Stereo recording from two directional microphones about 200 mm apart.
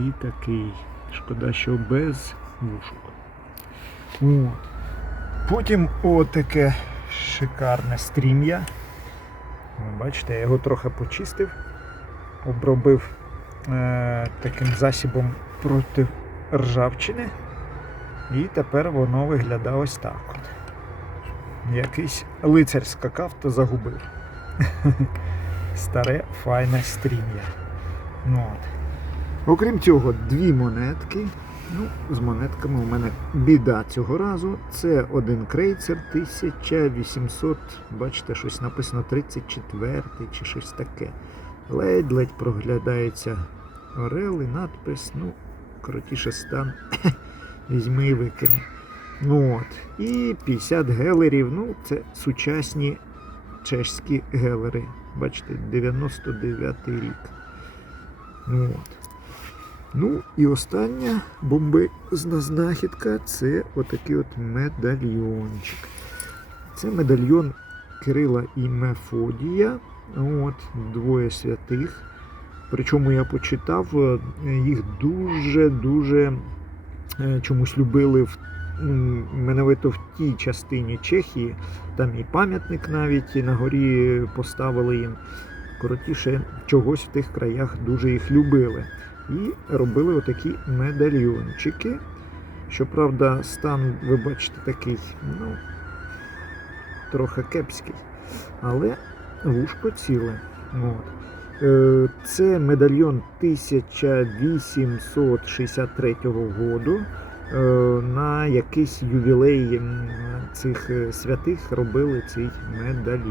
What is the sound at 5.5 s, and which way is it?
Speech, 10° left (ahead or behind).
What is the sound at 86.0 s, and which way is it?
Speech, 15° left (ahead or behind).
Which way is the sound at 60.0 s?
15° left (ahead or behind).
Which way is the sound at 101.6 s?
15° left (ahead or behind).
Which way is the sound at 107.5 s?
10° left (ahead or behind).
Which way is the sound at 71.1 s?
15° left (ahead or behind).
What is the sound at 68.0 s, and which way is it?
Speech, 15° left (ahead or behind).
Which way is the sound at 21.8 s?
10° left (ahead or behind).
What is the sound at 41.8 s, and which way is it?
Speech, 15° left (ahead or behind).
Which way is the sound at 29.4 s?
15° left (ahead or behind).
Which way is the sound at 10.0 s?
10° left (ahead or behind).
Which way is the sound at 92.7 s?
15° left (ahead or behind).